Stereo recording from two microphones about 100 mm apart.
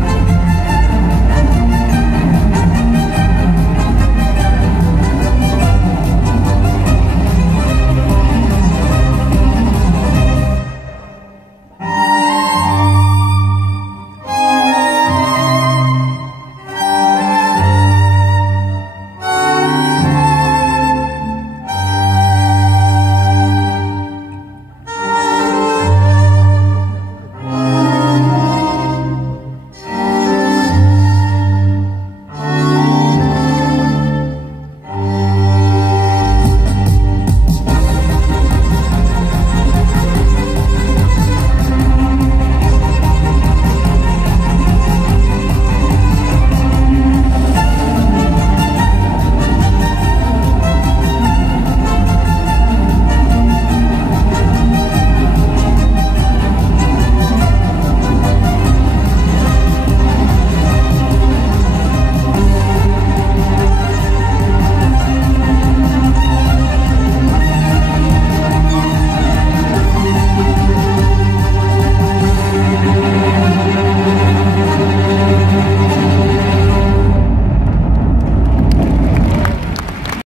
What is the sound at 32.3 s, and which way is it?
Music, 20° right (ahead or behind).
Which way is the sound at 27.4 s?
20° right (ahead or behind).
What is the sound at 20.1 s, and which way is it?
Music, 20° right (ahead or behind).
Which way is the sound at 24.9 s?
25° right (ahead or behind).